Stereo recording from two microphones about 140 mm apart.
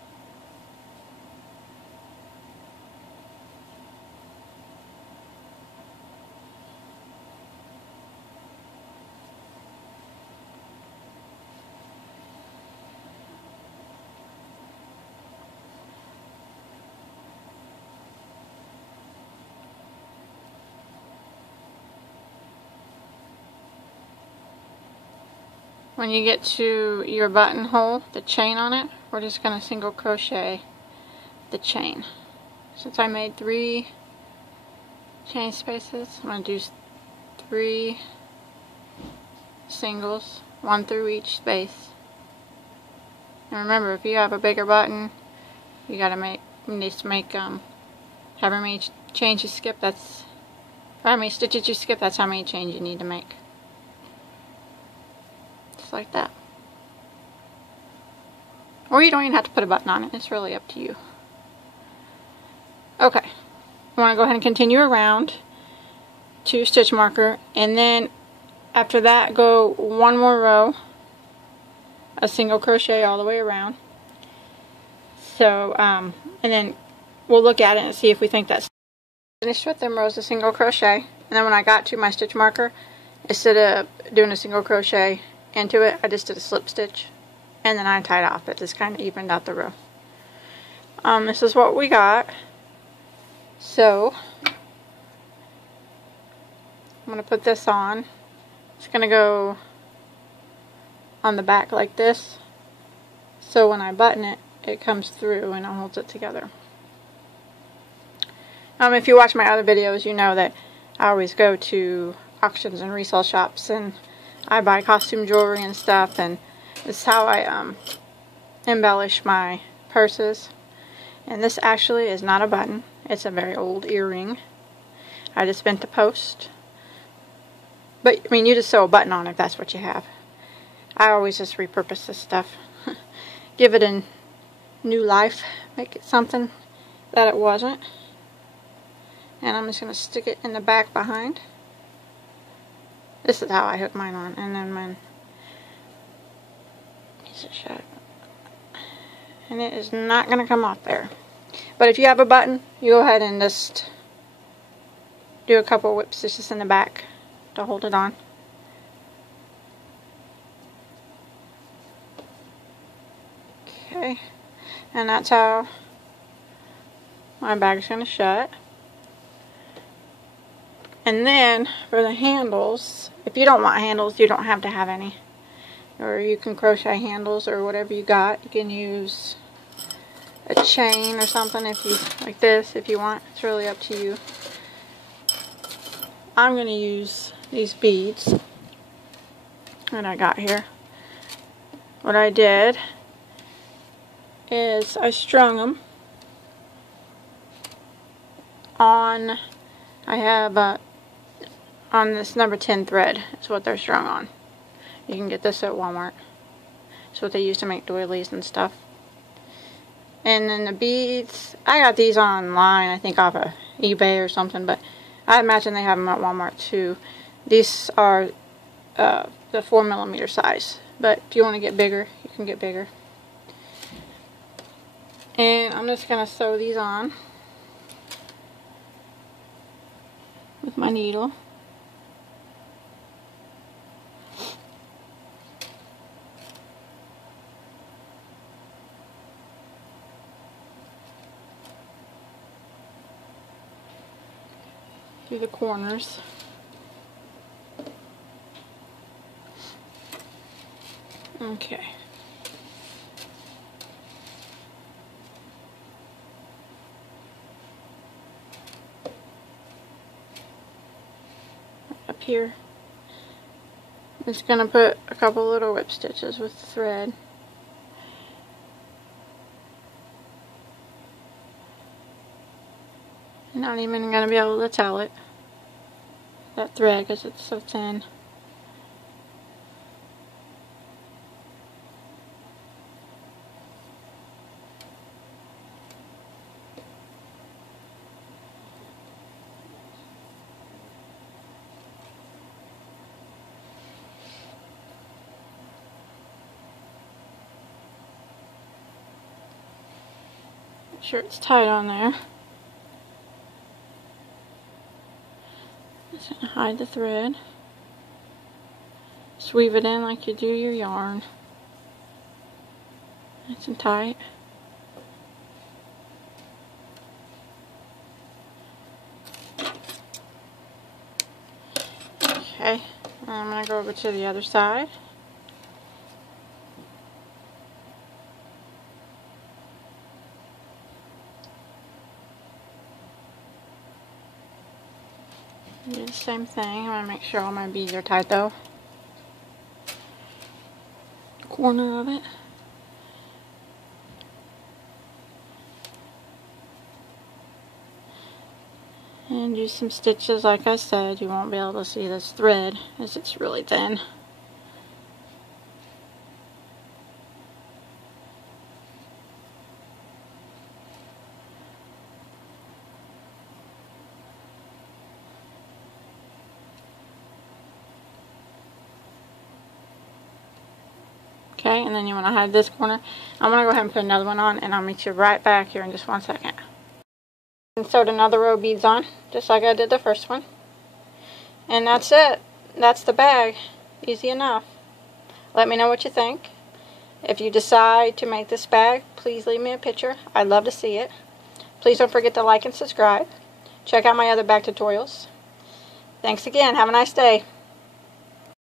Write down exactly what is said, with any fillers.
When you get to your buttonhole, the chain on it, we're just going to single crochet the chain. Since I made three chain spaces, I'm going to do three singles, one through each space. And remember, if you have a bigger button, you got to make, you need to make um, however many chains you skip. That's how many stitches you skip. That's how many chains you need to make. Like that. Or you don't even have to put a button on it. It's really up to you. Okay. I want to go ahead and continue around to stitch marker, and then after that go one more row, a single crochet all the way around. So, um, and then we'll look at it and see if we think that's finished with them rows of single crochet. And then when I got to my stitch marker, instead of doing a single crochet into it, I just did a slip stitch and then I tied off. It just kind of evened out the row. Um, this is what we got. So I'm going to put this on. It's going to go on the back like this, so when I button it, it comes through and it holds it together. Um, if you watch my other videos, you know that I always go to auctions and resale shops and I buy costume jewelry and stuff, and this is how I um, embellish my purses. And this actually is not a button. It's a very old earring. I just bent the post. But, I mean, you just sew a button on if that's what you have. I always just repurpose this stuff. Give it a new life. Make it something that it wasn't. And I'm just going to stick it in the back behind. This is how I hook mine on, and then mine needs a shot, and it is not going to come off there. But if you have a button, you go ahead and just do a couple whip stitches in the back to hold it on. Okay, and that's how my bag's going to shut. And then for the handles, if you don't want handles, you don't have to have any. Or you can crochet handles or whatever you got. You can use a chain or something if you like this if you want. It's really up to you. I'm going to use these beads that I got here. What I did is I strung them on, I have uh, on this number ten thread. It's what they're strung on. You can get this at Walmart. It's what they use to make doilies and stuff. And then the beads, I got these online, I think off of eBay or something, but I imagine they have them at Walmart too. These are uh, the four millimeter size, but if you want to get bigger, you can get bigger. And I'm just going to sew these on with my needle. Through the corners. Okay. Up here. I'm just going to put a couple little whip stitches with the thread. Not even going to be able to tell it, that thread, because it's so thin. Make sure it's tight on there. Just gonna hide the thread. Just weave it in like you do your yarn. Nice and tight. Okay, I'm gonna go over to the other side. Do the same thing. I'm going to make sure all my beads are tight though. Corner of it. And do some stitches. Like I said, you won't be able to see this thread as it's really thin. Okay, and then you want to hide this corner. I'm going to go ahead and put another one on, and I'll meet you right back here in just one second. Insert another row of beads on, just like I did the first one. And that's it. That's the bag. Easy enough. Let me know what you think. If you decide to make this bag, please leave me a picture. I'd love to see it. Please don't forget to like and subscribe. Check out my other bag tutorials. Thanks again. Have a nice day.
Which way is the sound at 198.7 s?
20° right (ahead or behind).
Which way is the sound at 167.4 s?
10° right (ahead or behind).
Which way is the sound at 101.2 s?
30° right (ahead or behind).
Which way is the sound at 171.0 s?
15° right (ahead or behind).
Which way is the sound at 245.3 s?
50° right (ahead or behind).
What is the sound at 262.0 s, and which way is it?
Speech, 40° right (ahead or behind).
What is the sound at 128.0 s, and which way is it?
A woman's voice, 25° right (ahead or behind).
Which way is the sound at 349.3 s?
55° right (ahead or behind).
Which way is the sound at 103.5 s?
35° right (ahead or behind).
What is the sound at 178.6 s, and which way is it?
A woman's voice, 45° right (ahead or behind).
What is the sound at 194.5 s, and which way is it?
Speech, 35° right (ahead or behind).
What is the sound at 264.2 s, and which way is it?
Speech, 40° right (ahead or behind).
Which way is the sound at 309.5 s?
40° right (ahead or behind).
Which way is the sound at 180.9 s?
15° right (ahead or behind).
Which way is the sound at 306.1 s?
40° right (ahead or behind).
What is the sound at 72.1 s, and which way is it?
Speech, 45° right (ahead or behind).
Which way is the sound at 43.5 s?
30° right (ahead or behind).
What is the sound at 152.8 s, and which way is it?
A woman's voice, 35° right (ahead or behind).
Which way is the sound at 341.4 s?
70° right (ahead or behind).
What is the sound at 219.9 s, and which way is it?
A woman's voice, 25° right (ahead or behind).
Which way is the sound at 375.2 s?
15° right (ahead or behind).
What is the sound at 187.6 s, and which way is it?
A woman's voice, 30° right (ahead or behind).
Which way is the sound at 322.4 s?
35° right (ahead or behind).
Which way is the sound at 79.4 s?
30° right (ahead or behind).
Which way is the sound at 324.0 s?
35° right (ahead or behind).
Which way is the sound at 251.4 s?
40° right (ahead or behind).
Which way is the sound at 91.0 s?
15° right (ahead or behind).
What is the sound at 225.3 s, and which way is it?
A woman's voice, 50° right (ahead or behind).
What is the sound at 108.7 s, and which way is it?
Speech, 20° right (ahead or behind).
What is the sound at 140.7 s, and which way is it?
A woman's voice, 25° right (ahead or behind).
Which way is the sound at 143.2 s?
25° right (ahead or behind).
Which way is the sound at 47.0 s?
40° right (ahead or behind).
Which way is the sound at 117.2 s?
20° right (ahead or behind).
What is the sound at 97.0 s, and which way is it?
Speech, 20° right (ahead or behind).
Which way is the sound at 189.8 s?
20° right (ahead or behind).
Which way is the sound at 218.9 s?
35° right (ahead or behind).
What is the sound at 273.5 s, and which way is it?
Speech, 30° right (ahead or behind).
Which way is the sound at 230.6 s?
50° right (ahead or behind).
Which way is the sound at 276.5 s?
35° right (ahead or behind).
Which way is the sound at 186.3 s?
30° right (ahead or behind).